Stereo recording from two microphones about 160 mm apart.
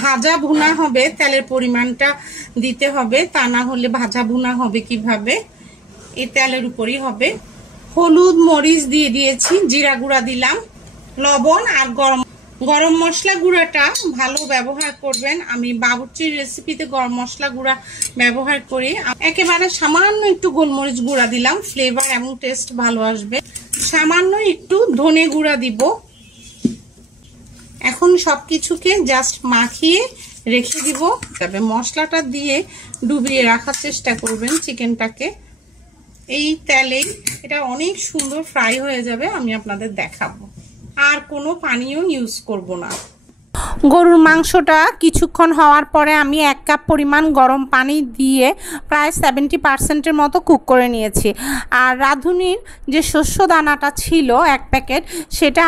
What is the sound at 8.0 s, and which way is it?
A woman's voice, 35° right (ahead or behind).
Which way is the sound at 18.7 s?
45° right (ahead or behind).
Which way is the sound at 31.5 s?
30° right (ahead or behind).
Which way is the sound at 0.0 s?
40° right (ahead or behind).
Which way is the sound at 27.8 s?
45° right (ahead or behind).